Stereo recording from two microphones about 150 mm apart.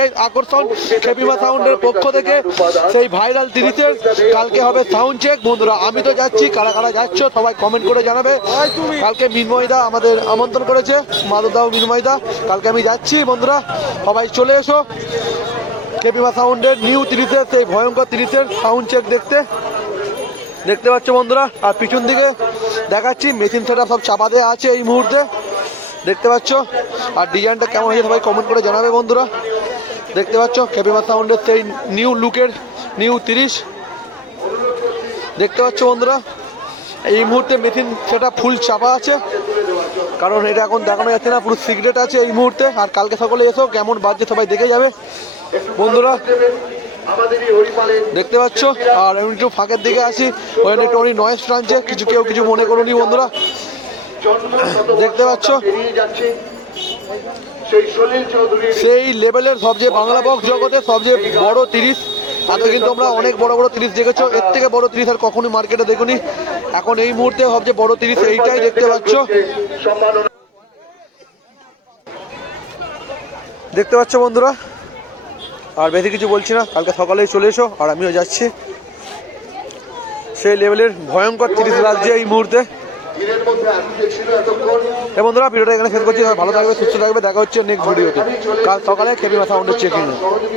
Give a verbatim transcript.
আকর্ষণ খেপিমা সাউন্ডের পক্ষ থেকে সেই ভাইরাল তিরিশের কালকে হবে সাউন্ড চেক। বন্ধুরা আমি তো যাচ্ছি, কারা কারা যাচ্ছ সবাই কমেন্ট করে জানাবে। কালকে মিনময়দা আমাদের আমন্ত্রণ করেছে, মাধবদা ও মিনময়দা, কালকে আমি যাচ্ছি। বন্ধুরা সবাই চলে এসো খেপিমা সাউন্ডের নিউ তিরিশের সেই ভয়ঙ্কর তিরিশের সাউন্ড চেক দেখতে। দেখতে পাচ্ছ বন্ধুরা, আর পিছন দিকে দেখাচ্ছি মেশিন সেটা সব চাপা দেওয়া আছে এই মুহূর্তে, দেখতে পাচ্ছ। আর ডিজাইনটা কেমন হয়েছে সবাই কমেন্ট করে জানাবে বন্ধুরা। দেখতে পাচ্ছ খেপিমা সাউন্ডের সেই নিউ লুকের নিউ তিরিশ দেখতে পাচ্ছ বন্ধুরা। এই মুহূর্তে মেশিন সেটা ফুল চাপা আছে, কারণ এটা এখন দেখানো যাচ্ছে না, পুরো সিক্রেট আছে এই মুহূর্তে। আর কালকে সকলে এসো, কেমন বাজছে সবাই দেখে যাবে বন্ধুরা, দেখতে পাচ্ছ। আর আমি একটু ফাঁকের দিকে আসি, ওখানে একটু অনেক নয়েজ টানছে, কিছু কেউ কিছু মনে করুনি বন্ধুরা, দেখতে পাচ্ছ। সেই লেভেলের সবচেয়ে বাংলা বক্স জগতে সবচেয়ে বড় তিরিশ। আগে কিন্তু আমরা অনেক বড় বড় তিরিশ দেখেছো, এর থেকে বড় তিরিশ আর কখনোই মার্কেটে দেখুনি। এখন এই মুহূর্তে সবচেয়ে বড় তিরিশ এইটাই দেখতে পাচ্ছ, দেখতে পাচ্ছ বন্ধুরা। আর বেশি কিছু বলছি না, কালকে সকালেই চলে এসো। আর আমিও যাচ্ছি, সেই লেভেলের ভয়ঙ্কর তিরিশ রাজ্যে এই মুহূর্তে। এই বন্ধুরা ভিডিওটা এখানে শেষ করছি, ভালো থাকবে, সুস্থ থাকবে, দেখা হচ্ছে নেক্সট ভিডিওতে কাল সকালে খেপিমা সাউন্ডের চেকিং।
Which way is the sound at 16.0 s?
30° left (ahead or behind).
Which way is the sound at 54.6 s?
25° left (ahead or behind).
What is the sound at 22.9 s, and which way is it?
A man's voice, 20° left (ahead or behind).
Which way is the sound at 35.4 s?
35° left (ahead or behind).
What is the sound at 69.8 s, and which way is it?
A man's voice, 80° right.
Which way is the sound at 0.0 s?
40° left (ahead or behind).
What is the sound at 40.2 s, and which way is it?
A man's voice, 25° left (ahead or behind).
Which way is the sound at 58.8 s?
35° left (ahead or behind).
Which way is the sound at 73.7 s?
15° left (ahead or behind).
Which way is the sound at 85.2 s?
15° left (ahead or behind).